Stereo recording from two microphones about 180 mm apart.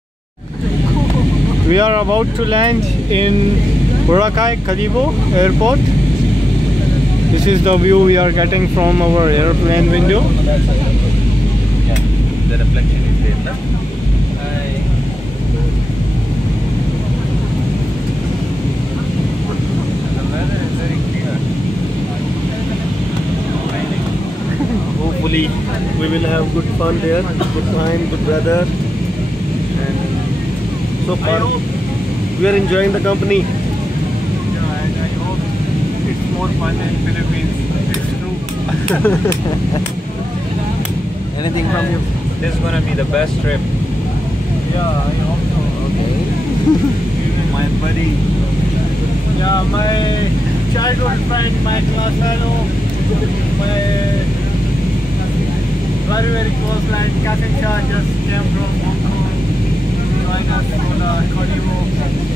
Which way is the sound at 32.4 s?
5° left (ahead or behind).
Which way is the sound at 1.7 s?
25° right (ahead or behind).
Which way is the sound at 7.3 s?
35° right (ahead or behind).